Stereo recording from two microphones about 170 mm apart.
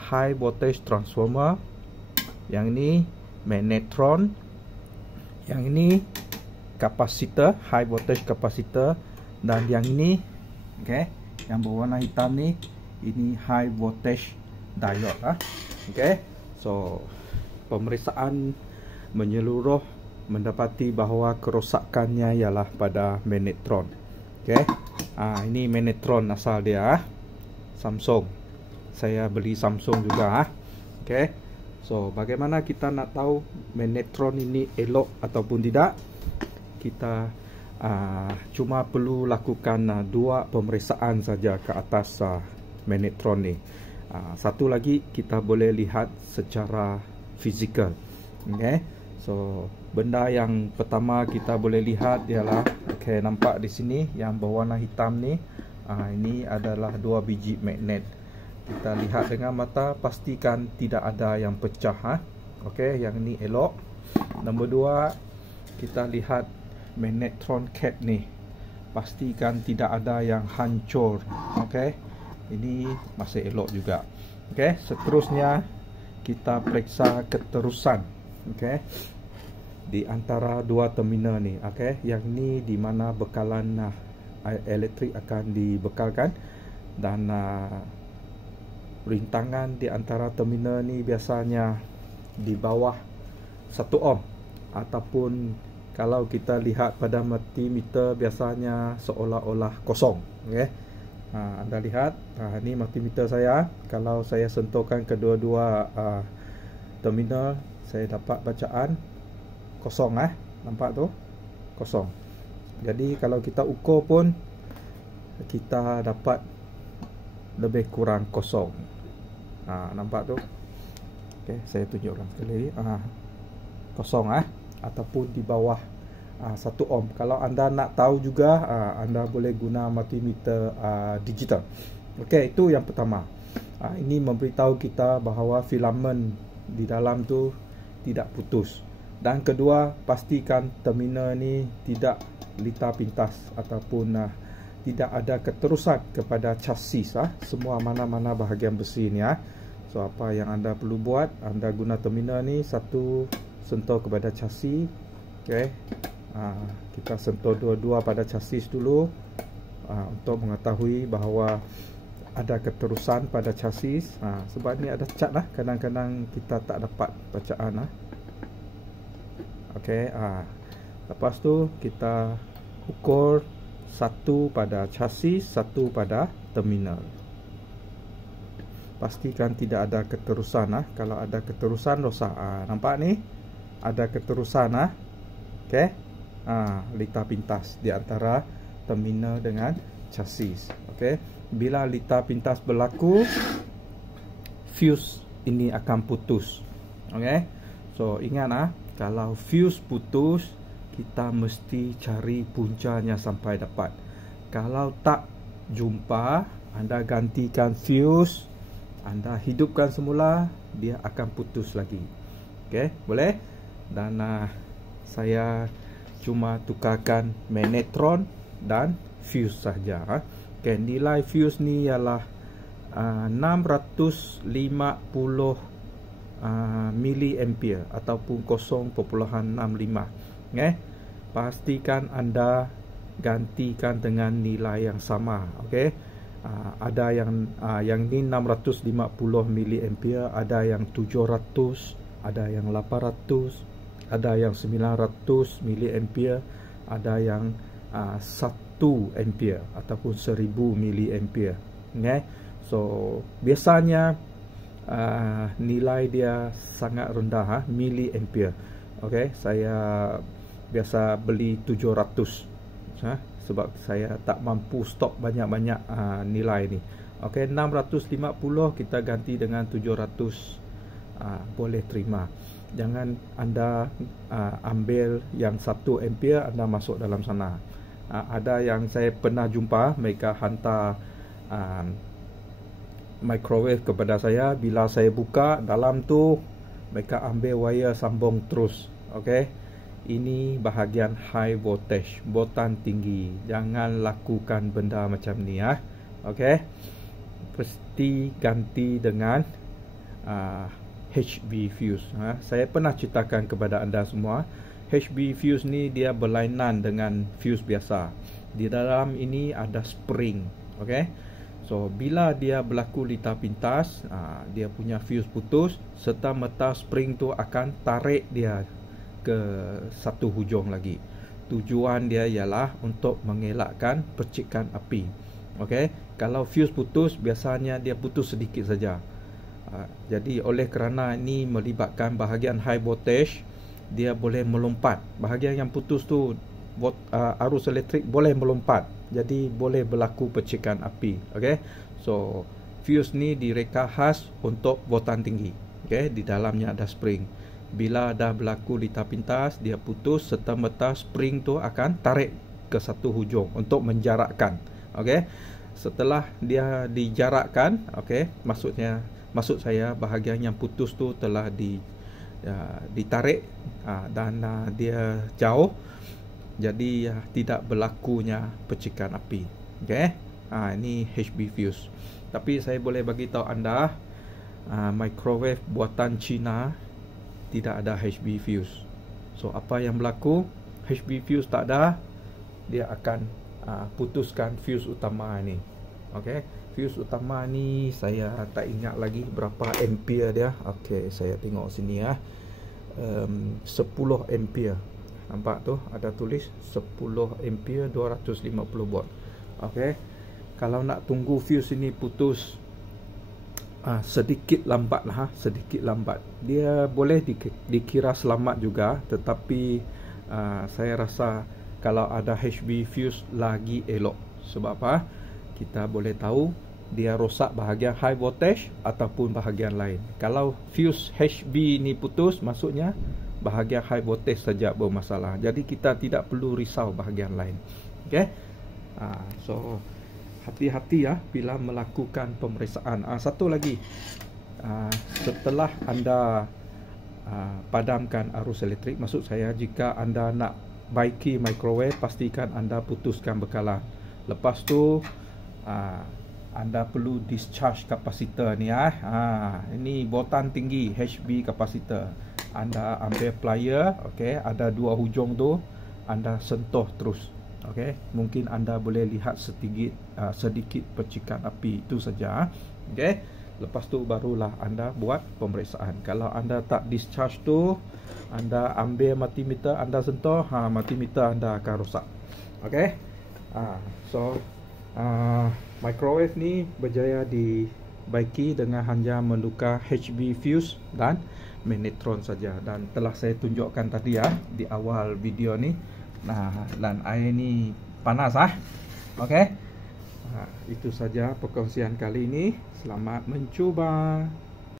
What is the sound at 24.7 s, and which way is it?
Speech, 10° right (ahead or behind).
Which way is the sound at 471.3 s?
5° right (ahead or behind).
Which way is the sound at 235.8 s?
10° right (ahead or behind).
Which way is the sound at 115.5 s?
15° right (ahead or behind).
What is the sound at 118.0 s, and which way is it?
Speech, 10° right (ahead or behind).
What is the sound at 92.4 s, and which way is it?
Speech, 20° right (ahead or behind).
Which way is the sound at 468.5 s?
5° right (ahead or behind).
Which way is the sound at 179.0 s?
15° right (ahead or behind).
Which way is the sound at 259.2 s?
10° right (ahead or behind).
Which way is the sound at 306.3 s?
5° right (ahead or behind).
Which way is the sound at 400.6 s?
15° right (ahead or behind).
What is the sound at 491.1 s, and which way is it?
Speech, 10° right (ahead or behind).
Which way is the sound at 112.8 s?
15° right (ahead or behind).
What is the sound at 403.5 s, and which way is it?
Speech, 15° right (ahead or behind).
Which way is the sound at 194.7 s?
10° right (ahead or behind).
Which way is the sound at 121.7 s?
10° right (ahead or behind).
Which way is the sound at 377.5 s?
5° right (ahead or behind).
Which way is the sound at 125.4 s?
20° right (ahead or behind).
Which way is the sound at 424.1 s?
10° right (ahead or behind).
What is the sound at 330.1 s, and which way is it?
Speech, 5° right (ahead or behind).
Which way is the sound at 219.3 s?
10° right (ahead or behind).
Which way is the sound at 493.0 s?
5° right (ahead or behind).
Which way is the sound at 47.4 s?
10° right (ahead or behind).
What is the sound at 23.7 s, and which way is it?
Speech, 10° right (ahead or behind).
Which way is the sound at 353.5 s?
5° right (ahead or behind).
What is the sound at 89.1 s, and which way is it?
Speech, 10° right (ahead or behind).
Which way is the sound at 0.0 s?
10° right (ahead or behind).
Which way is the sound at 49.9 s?
10° right (ahead or behind).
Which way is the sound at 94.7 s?
15° right (ahead or behind).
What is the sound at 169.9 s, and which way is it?
Speech, 10° right (ahead or behind).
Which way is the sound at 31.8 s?
25° left (ahead or behind).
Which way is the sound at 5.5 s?
10° right (ahead or behind).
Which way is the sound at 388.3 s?
15° right (ahead or behind).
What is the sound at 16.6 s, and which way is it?
Speech, 15° right (ahead or behind).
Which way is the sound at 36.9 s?
5° right (ahead or behind).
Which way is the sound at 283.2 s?
10° right (ahead or behind).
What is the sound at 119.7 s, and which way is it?
Speech, 10° right (ahead or behind).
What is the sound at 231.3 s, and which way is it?
Speech, 10° right (ahead or behind).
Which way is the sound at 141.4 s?
15° right (ahead or behind).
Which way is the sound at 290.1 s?
10° right (ahead or behind).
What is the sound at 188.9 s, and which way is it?
Speech, 20° right (ahead or behind).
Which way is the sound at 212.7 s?
15° right (ahead or behind).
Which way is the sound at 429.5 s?
5° right (ahead or behind).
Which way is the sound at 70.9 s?
Centre (ahead or behind).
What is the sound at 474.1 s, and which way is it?
A man's voice, 10° right (ahead or behind).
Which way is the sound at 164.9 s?
15° right (ahead or behind).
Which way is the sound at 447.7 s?
10° right (ahead or behind).